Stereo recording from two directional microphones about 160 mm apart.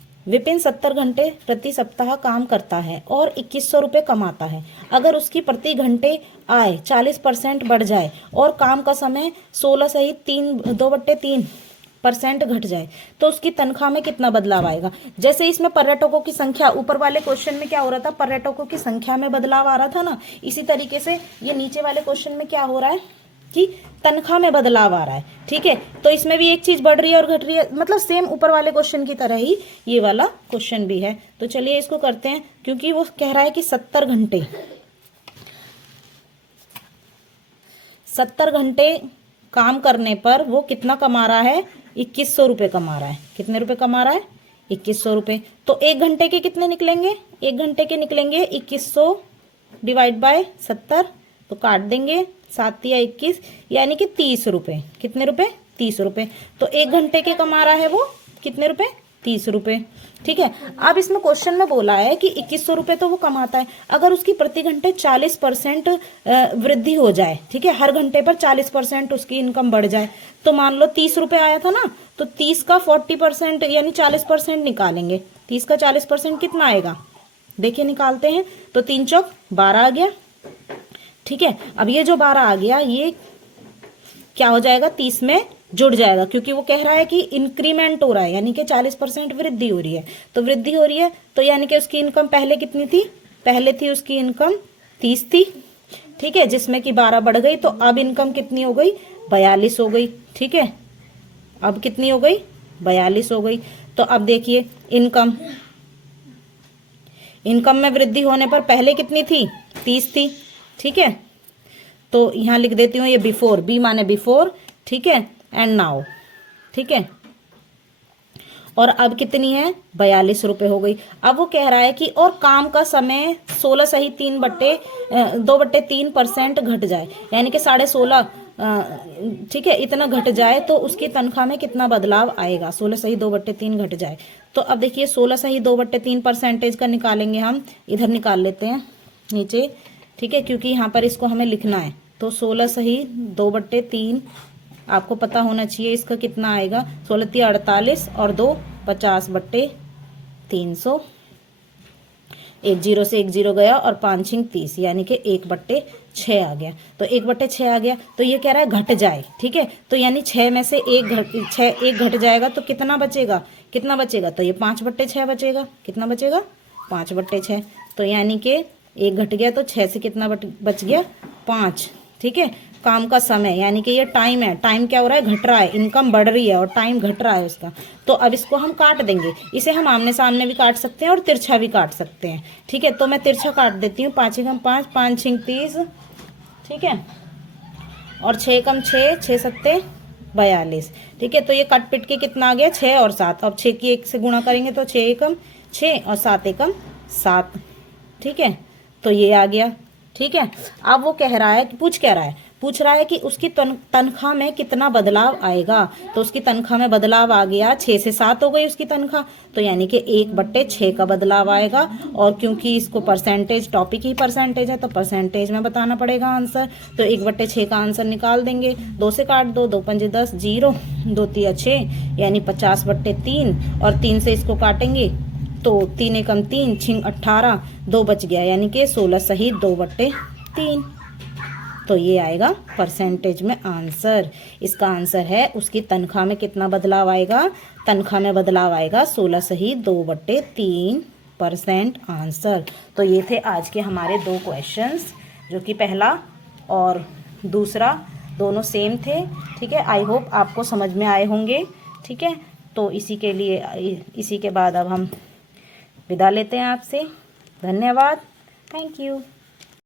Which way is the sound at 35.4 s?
25° right (ahead or behind).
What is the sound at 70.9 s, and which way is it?
A woman's voice, 40° right (ahead or behind).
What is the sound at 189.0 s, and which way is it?
A woman's voice, 40° right (ahead or behind).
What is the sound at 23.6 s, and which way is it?
A woman's voice, 40° right (ahead or behind).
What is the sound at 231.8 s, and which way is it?
A woman's voice, 45° right (ahead or behind).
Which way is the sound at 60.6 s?
20° right (ahead or behind).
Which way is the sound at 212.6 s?
40° right (ahead or behind).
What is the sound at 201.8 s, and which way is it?
A woman's voice, 45° right (ahead or behind).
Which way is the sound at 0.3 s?
40° right (ahead or behind).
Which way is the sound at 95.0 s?
45° right (ahead or behind).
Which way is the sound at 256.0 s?
10° right (ahead or behind).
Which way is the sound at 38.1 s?
35° right (ahead or behind).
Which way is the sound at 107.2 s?
45° right (ahead or behind).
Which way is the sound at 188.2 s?
40° right (ahead or behind).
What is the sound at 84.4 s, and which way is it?
A woman's voice, 40° right (ahead or behind).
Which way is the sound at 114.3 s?
45° right (ahead or behind).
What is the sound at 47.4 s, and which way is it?
A woman's voice, 40° right (ahead or behind).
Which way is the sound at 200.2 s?
30° right (ahead or behind).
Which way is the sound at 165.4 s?
45° right (ahead or behind).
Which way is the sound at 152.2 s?
40° right (ahead or behind).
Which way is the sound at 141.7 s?
45° right (ahead or behind).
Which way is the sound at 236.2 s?
40° right (ahead or behind).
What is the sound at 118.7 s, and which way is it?
A woman's voice, 45° right (ahead or behind).